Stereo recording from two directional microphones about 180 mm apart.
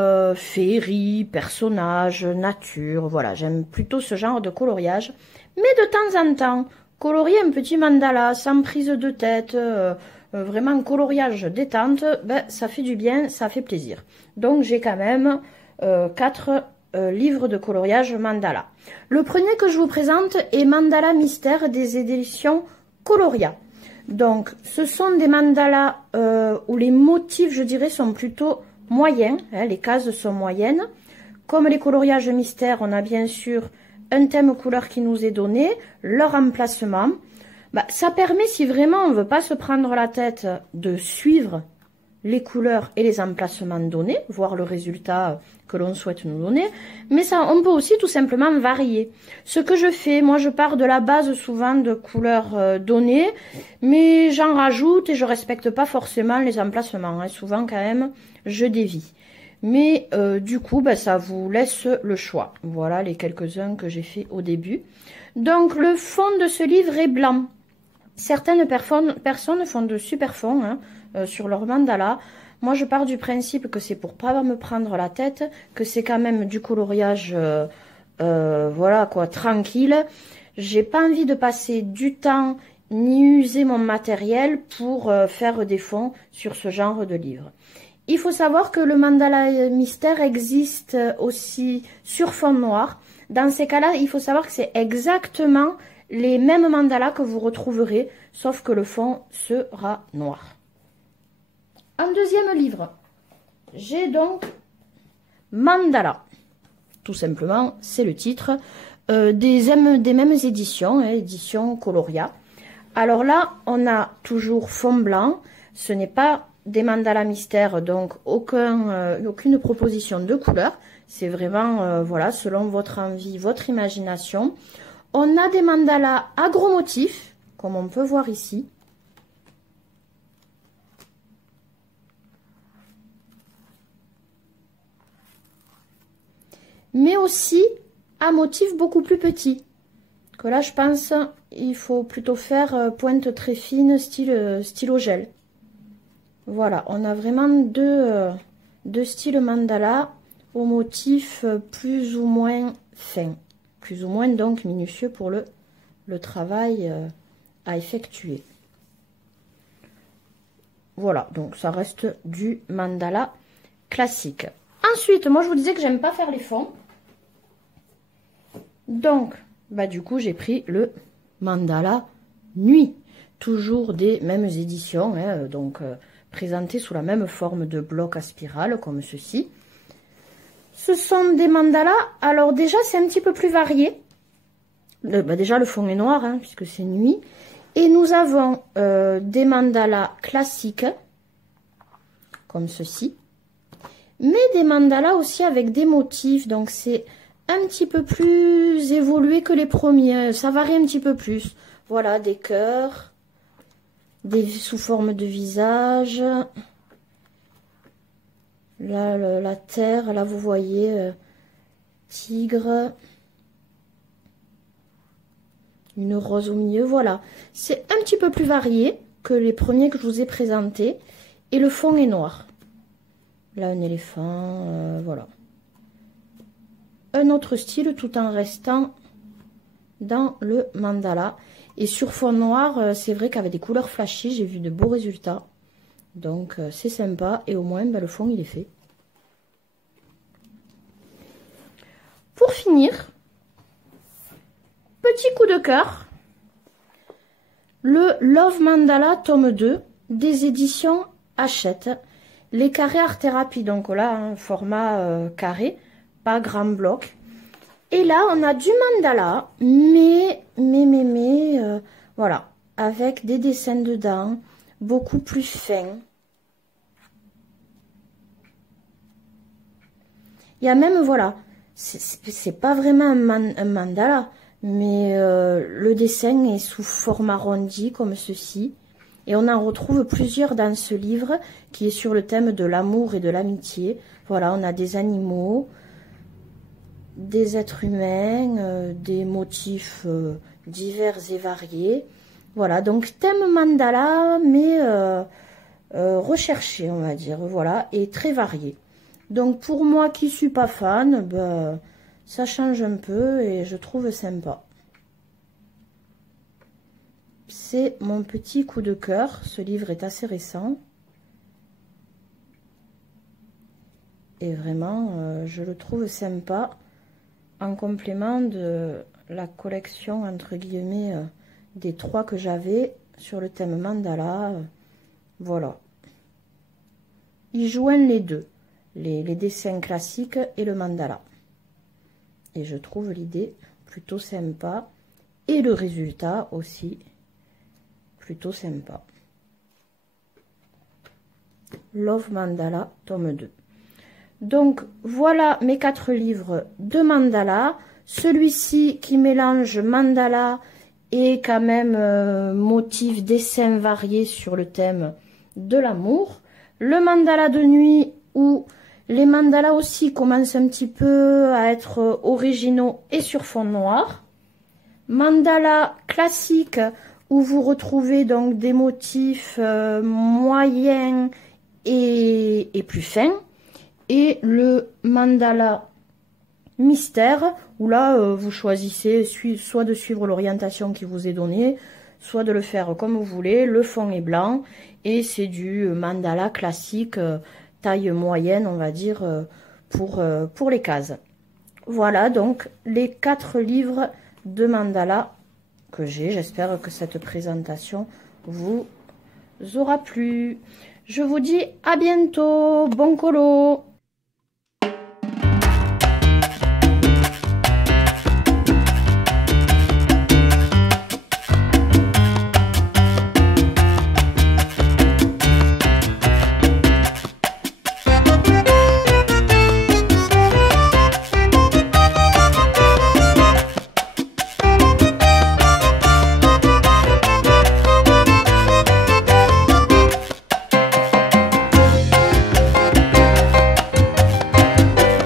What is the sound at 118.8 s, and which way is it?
A woman's voice, 15° right (ahead or behind).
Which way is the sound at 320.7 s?
20° right (ahead or behind).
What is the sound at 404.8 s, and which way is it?
Drum, centre (ahead or behind).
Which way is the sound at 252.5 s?
25° right (ahead or behind).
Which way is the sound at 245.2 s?
Centre (ahead or behind).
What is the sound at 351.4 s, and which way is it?
A woman's voice, centre (ahead or behind).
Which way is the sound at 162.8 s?
Centre (ahead or behind).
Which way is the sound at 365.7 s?
Centre (ahead or behind).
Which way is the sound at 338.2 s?
15° right (ahead or behind).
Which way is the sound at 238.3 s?
20° right (ahead or behind).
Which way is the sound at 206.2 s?
25° right (ahead or behind).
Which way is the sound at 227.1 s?
30° right (ahead or behind).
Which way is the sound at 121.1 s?
Centre (ahead or behind).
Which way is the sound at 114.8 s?
20° right (ahead or behind).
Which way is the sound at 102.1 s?
40° left (ahead or behind).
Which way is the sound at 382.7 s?
Centre (ahead or behind).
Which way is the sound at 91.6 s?
15° right (ahead or behind).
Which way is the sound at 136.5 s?
20° right (ahead or behind).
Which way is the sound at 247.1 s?
10° left (ahead or behind).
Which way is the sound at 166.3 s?
55° left (ahead or behind).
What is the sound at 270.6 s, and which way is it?
Speech, 20° right (ahead or behind).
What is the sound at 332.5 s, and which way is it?
Speech, 20° right (ahead or behind).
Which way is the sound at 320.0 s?
15° right (ahead or behind).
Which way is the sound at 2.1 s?
15° left (ahead or behind).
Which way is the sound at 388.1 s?
15° right (ahead or behind).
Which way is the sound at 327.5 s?
20° right (ahead or behind).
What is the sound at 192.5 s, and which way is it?
Speech, 25° right (ahead or behind).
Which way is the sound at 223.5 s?
30° right (ahead or behind).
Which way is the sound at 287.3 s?
20° right (ahead or behind).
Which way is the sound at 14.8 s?
Centre (ahead or behind).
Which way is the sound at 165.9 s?
35° left (ahead or behind).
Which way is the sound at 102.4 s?
60° left (ahead or behind).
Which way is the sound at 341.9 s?
20° right (ahead or behind).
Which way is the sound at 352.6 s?
35° left (ahead or behind).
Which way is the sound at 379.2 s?
15° right (ahead or behind).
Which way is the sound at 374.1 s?
40° left (ahead or behind).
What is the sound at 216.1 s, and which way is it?
A woman's voice, 30° right (ahead or behind).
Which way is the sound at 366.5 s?
15° right (ahead or behind).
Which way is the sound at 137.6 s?
25° right (ahead or behind).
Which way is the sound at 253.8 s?
5° right (ahead or behind).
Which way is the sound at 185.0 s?
15° right (ahead or behind).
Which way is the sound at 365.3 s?
20° left (ahead or behind).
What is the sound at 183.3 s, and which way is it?
Speech, 15° right (ahead or behind).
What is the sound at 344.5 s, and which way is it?
A woman's voice, 5° right (ahead or behind).